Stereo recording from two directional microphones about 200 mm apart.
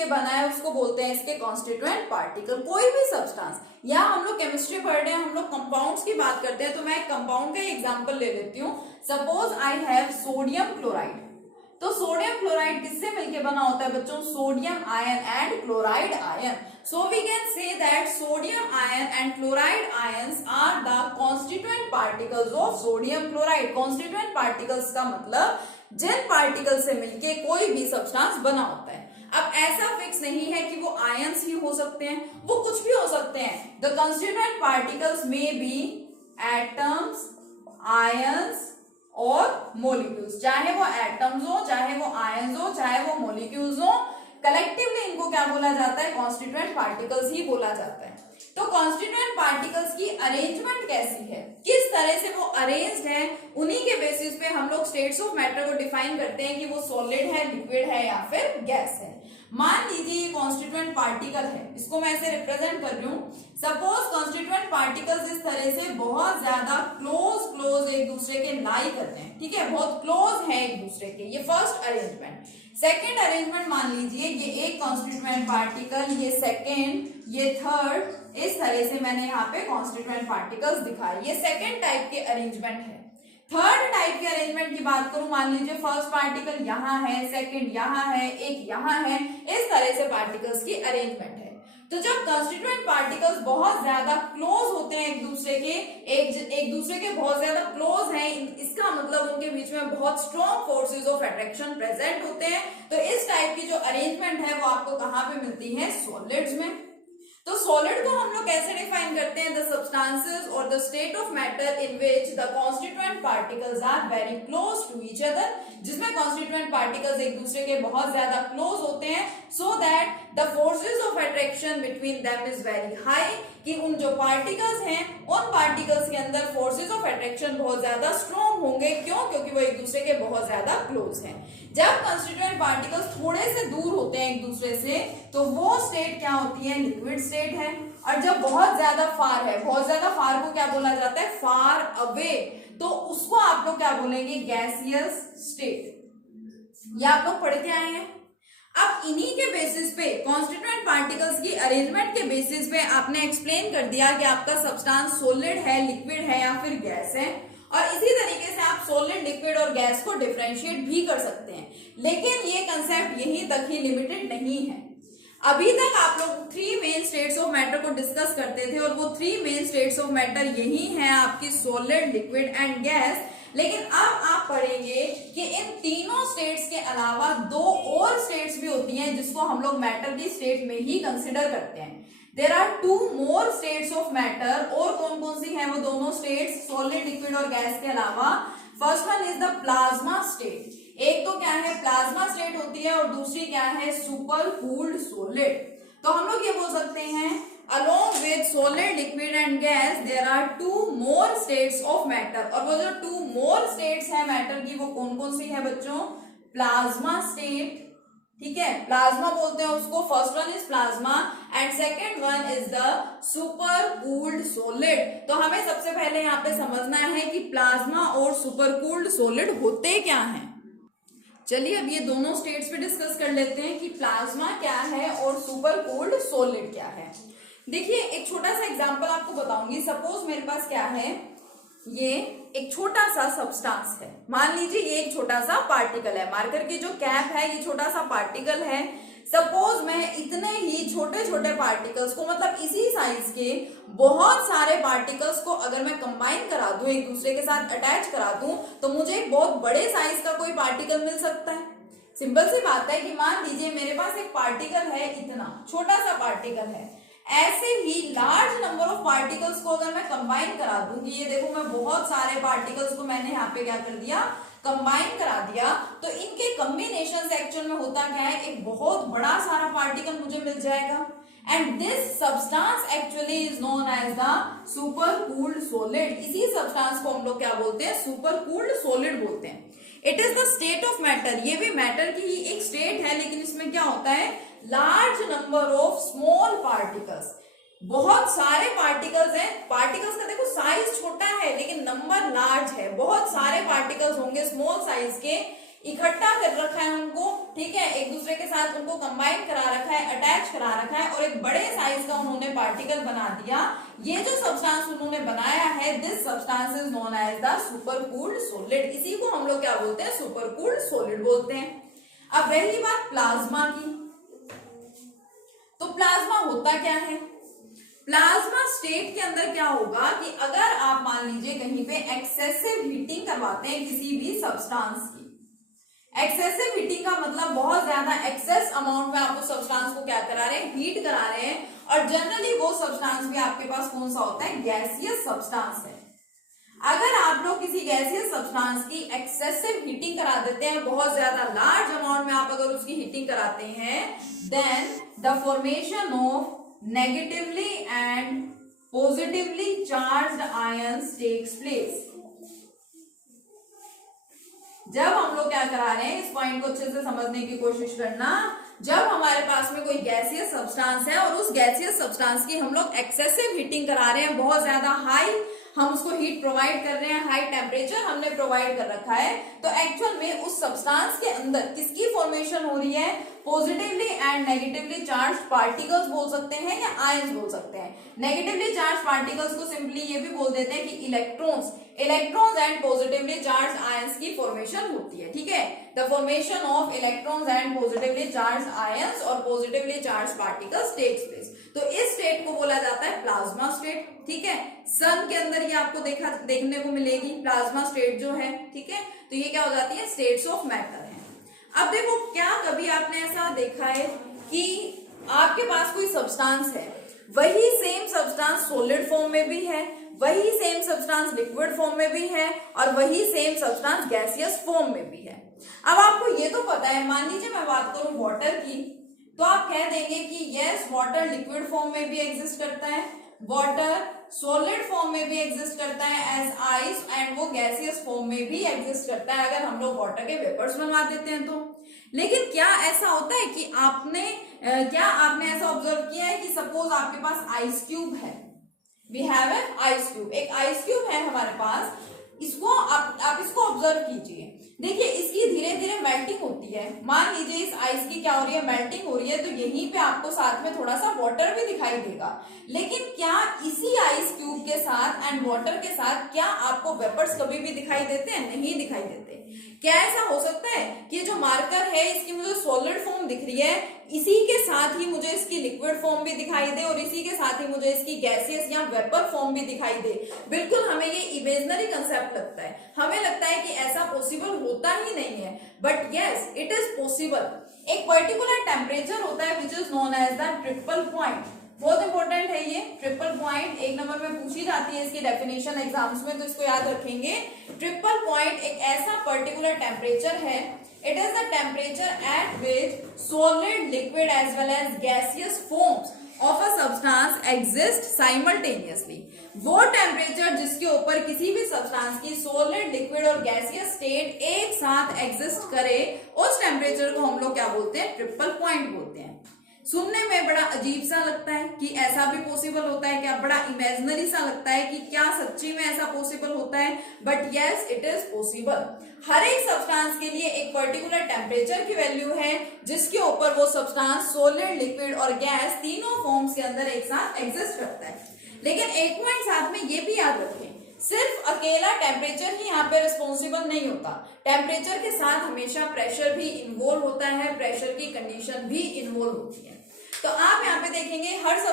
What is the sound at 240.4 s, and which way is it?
A woman's voice, 15° left (ahead or behind).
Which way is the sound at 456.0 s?
25° left (ahead or behind).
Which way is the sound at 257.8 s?
30° left (ahead or behind).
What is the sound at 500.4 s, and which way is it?
Speech, 55° left (ahead or behind).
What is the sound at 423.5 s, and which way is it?
A woman's voice, 25° left (ahead or behind).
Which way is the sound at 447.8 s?
25° left (ahead or behind).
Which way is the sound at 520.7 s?
35° left (ahead or behind).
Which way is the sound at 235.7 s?
10° left (ahead or behind).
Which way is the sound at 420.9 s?
20° left (ahead or behind).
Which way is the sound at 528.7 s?
50° left (ahead or behind).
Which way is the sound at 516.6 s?
50° left (ahead or behind).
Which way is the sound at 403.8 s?
40° left (ahead or behind).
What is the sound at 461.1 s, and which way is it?
A woman's voice, 35° left (ahead or behind).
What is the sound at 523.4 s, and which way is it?
Speech, 30° left (ahead or behind).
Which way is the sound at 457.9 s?
45° left (ahead or behind).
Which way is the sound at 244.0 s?
20° left (ahead or behind).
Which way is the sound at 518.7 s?
40° left (ahead or behind).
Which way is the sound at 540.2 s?
40° left (ahead or behind).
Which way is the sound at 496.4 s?
60° left (ahead or behind).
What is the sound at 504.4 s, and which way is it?
A woman's voice, 40° left (ahead or behind).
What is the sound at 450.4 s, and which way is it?
A woman's voice, 25° left (ahead or behind).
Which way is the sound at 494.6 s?
30° left (ahead or behind).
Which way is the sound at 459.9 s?
45° left (ahead or behind).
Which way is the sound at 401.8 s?
50° left (ahead or behind).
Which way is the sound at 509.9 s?
50° left (ahead or behind).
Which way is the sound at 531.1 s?
25° left (ahead or behind).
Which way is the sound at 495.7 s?
45° left (ahead or behind).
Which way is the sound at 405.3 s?
30° left (ahead or behind).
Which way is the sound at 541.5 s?
30° left (ahead or behind).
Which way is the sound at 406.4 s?
20° left (ahead or behind).